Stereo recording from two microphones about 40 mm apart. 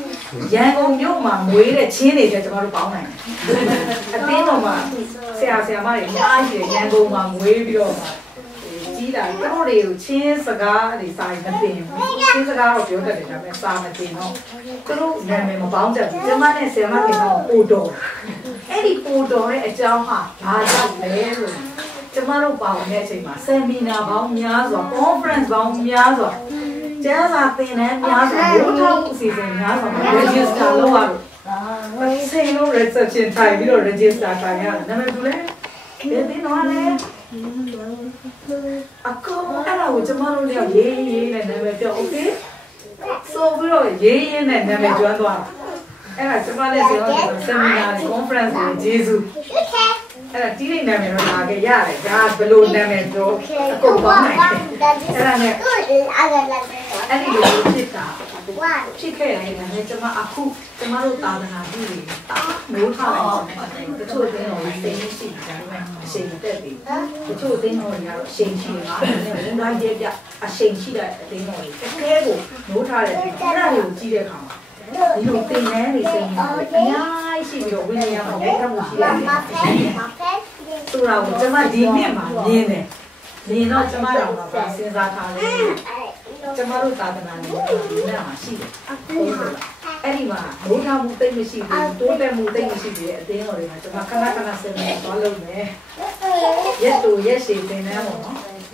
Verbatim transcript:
Yang Ongyo mà mới là chín này thì chúng ta bảo này, tiếng nào mà xe xe mà để ai thì Yang Ong mà mới biết rồi, chỉ là cái đó đều chín sạc thì xài cái tiền, chín sạc rồi biểu cái để làm cái xài cái tiền thôi, cái đó nhà mình mà bảo cho, chứ mà này xe mà thì nó ô tô, cái đi ô tô này ở trong ha, ba trăm lẻ rồi, chứ mà nó bảo nghe chỉ mà seminar bảo nhá rồi, conference bảo nhá rồi. Chả là tiền này nhá rồi, nhiều thằng xí xí nhá rồi, register lâu rồi, bác sĩ nó research trên thai bây giờ register thai nhá, nên mìnhดูเลยเดี๋ยวน้อยเลยอ่ะก็အဲ့ဒါကိုကျမတို့လည်းရေးရေးနဲ့နာမည်ပြော okay ဆိုပြီးတော့ရေးရေးနဲ့နာမည်ကျွမ်းသွားအဲ့ဒါကျမလည်းပြောတယ် seminar conference ကိုဂျေဇူးအဲ့ဒါတီးလိုက်နာမည်တော့လာခဲ့ရတယ်ဒါဘယ်လိုနာမည်ပြောအကုန်ပေါင်းနိုင်တယ်အဲ့ဒါနဲ့အဲ့ဒီလိုဖြစ်တာဖြစ်ခဲ့တယ်ဒါနဲ့ကျမအခုကျမတို့သာသနာ့ပြုတွေတာမိုးထားလိုက်တယ်တချို့တင်းတော်တွေသိရှိတယ်အရှိန်တက်ပြီတချို့တင်းတော်တွေကတော့အရှိန်ရှိမှာဝန်တိုင်းပြပြအရှိန်ရှိတဲ့အတင်းတော်တွေတကယ်ကိုမိုးထားတယ်အဲ့ဒါတွေကိုကြည့်တဲ့အခါမှာဒီလိုတင်နေနေစိတ်နေအများကြီးရှိပြီးတော့ဝိနည်းရမှာလည်းတော့မရှိရတယ်သူတော်ကိုကျမဒီနှစ်မှာမြင်တယ်မြင်တော့ကျမတော်ကစဉ်းစားထားတယ်ကျမတို့သာသနာ့ရေးဒီနေ့မှာရှိတယ်အဲ့ဒီမှာမိုးထားမှုတိတ်မရှိဘူးတိုးတက်မှုတိတ်မရှိဘူးအတင်းတော်တွေကကျမခဏခဏစဉ်းစားသွားလို့မယ်ရက်တူရက်ရှည်တင်နေမှာနော်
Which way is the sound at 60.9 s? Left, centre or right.
Centre.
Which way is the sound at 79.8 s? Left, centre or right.
Centre.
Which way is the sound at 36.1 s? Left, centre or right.
Centre.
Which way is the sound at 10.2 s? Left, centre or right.
Centre.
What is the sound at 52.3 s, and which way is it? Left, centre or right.
A woman's voice, centre.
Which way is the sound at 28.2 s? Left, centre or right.
Left.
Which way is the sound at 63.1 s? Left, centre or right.
Centre.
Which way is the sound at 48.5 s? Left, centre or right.
Centre.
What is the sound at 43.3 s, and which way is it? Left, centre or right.
A woman's voice, centre.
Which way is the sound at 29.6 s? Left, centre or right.
Centre.